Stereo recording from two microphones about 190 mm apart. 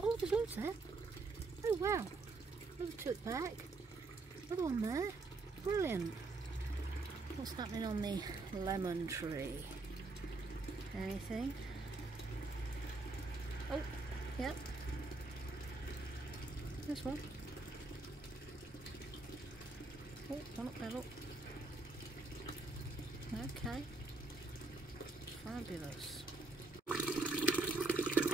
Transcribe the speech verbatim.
Oh, there's loads there. Oh wow. Another took back. Another one there. Brilliant. What's happening on the lemon tree? Anything? Oh, yep. This one. Oh, one up there, look. Okay. Fabulous.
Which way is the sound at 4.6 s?
15° right (ahead or behind).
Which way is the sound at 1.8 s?
15° right (ahead or behind).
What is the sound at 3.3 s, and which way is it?
Speech, 15° right (ahead or behind).